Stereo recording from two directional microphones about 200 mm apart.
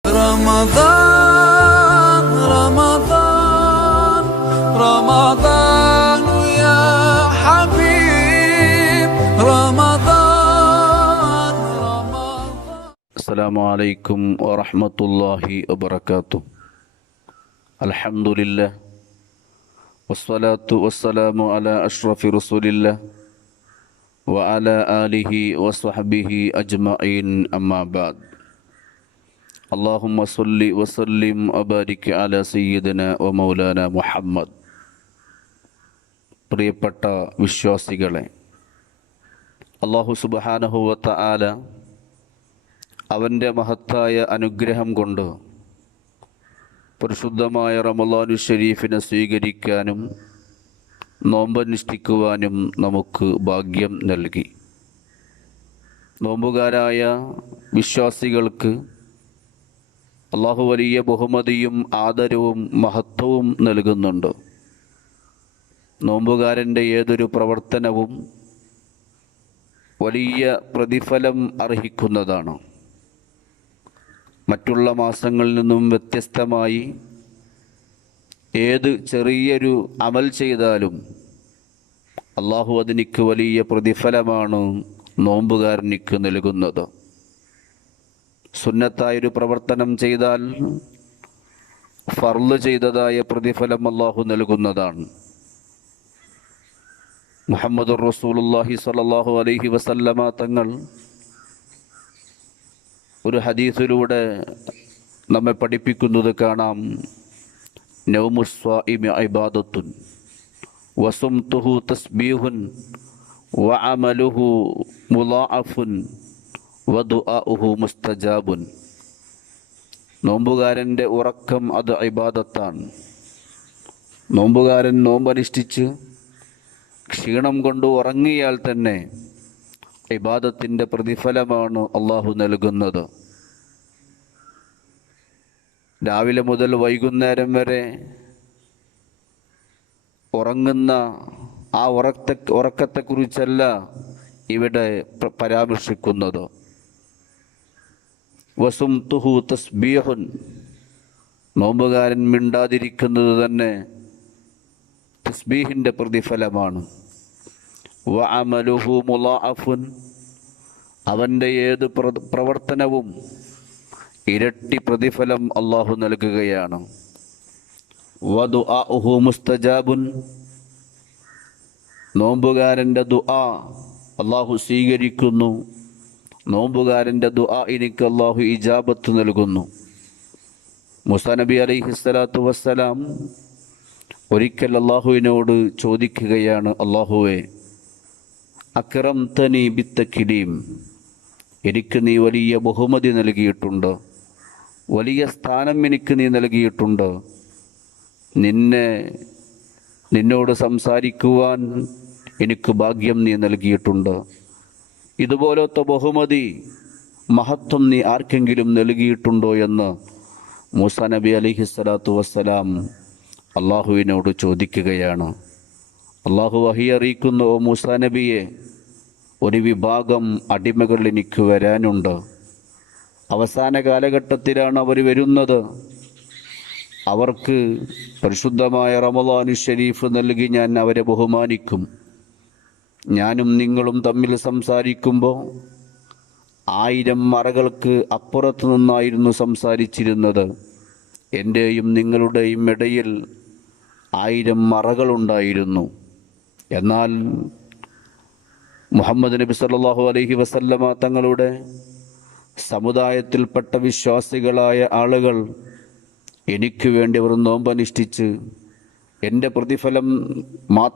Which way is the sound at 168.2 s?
35° left (ahead or behind).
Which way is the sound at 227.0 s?
40° left (ahead or behind).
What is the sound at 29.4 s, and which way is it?
Speech, 40° left (ahead or behind).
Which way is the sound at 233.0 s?
35° left (ahead or behind).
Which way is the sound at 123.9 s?
40° left (ahead or behind).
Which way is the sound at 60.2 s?
45° left (ahead or behind).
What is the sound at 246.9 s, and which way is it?
A man's voice, 40° left (ahead or behind).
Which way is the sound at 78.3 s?
40° left (ahead or behind).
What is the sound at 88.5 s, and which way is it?
Speech, 40° left (ahead or behind).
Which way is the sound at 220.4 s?
40° left (ahead or behind).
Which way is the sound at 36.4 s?
45° left (ahead or behind).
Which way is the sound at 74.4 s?
40° left (ahead or behind).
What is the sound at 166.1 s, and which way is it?
Speech, 50° left (ahead or behind).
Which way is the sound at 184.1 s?
40° left (ahead or behind).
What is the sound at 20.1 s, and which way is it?
Speech, 40° left (ahead or behind).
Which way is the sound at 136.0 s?
45° left (ahead or behind).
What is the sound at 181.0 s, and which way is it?
Speech, 35° left (ahead or behind).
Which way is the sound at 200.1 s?
40° left (ahead or behind).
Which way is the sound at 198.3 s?
35° left (ahead or behind).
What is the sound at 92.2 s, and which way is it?
Speech, 45° left (ahead or behind).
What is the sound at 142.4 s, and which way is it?
Speech, 40° left (ahead or behind).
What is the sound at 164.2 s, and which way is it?
Speech, 50° left (ahead or behind).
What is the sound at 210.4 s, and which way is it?
Cricket, 40° left (ahead or behind).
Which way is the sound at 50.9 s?
45° left (ahead or behind).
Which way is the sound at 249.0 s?
40° left (ahead or behind).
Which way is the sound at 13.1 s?
45° left (ahead or behind).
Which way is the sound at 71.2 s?
40° left (ahead or behind).